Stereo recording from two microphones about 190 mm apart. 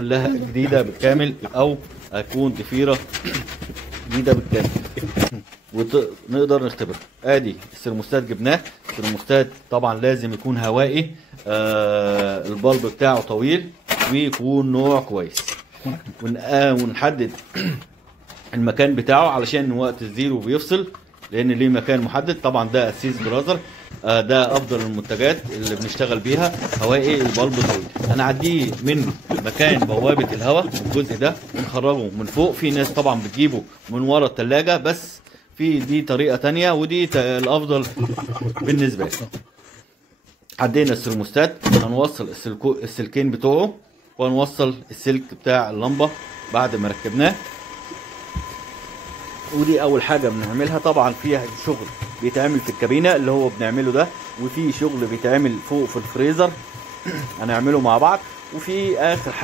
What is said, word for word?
لها جديده بالكامل او هتكون ضفيره جديده بالكامل ونقدر نختبرها. ادي الثرموستات جبناه. الثرموستات طبعا لازم يكون هوائي، آه البلب بتاعه طويل ويكون نوع كويس، ونحدد المكان بتاعه علشان وقت الزيرو بيفصل لان ليه مكان محدد. طبعا ده اسيس براذر، آه ده افضل المنتجات اللي بنشتغل بيها، هوائي البلب طويل. هنعديه من مكان بوابه الهواء الجزء ده ونخرجه من فوق. في ناس طبعا بتجيبه من ورا الثلاجه، بس في دي طريقه ثانيه ودي الافضل بالنسبه لي. عدينا الثرموستات، هنوصل السلكين بتوعه وهنوصل السلك بتاع اللمبه بعد ما ركبناه. ودي اول حاجه بنعملها. طبعا فيها شغل بيتعمل في الكابينه اللي هو بنعمله ده، وفي شغل بيتعمل فوق في الفريزر هنعمله مع بعض، وفي اخر حاجه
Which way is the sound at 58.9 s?
5° left (ahead or behind).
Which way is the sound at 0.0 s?
Centre (ahead or behind).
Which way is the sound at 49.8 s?
10° right (ahead or behind).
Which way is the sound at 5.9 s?
Centre (ahead or behind).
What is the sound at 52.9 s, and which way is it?
Speech, 5° left (ahead or behind).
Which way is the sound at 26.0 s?
5° right (ahead or behind).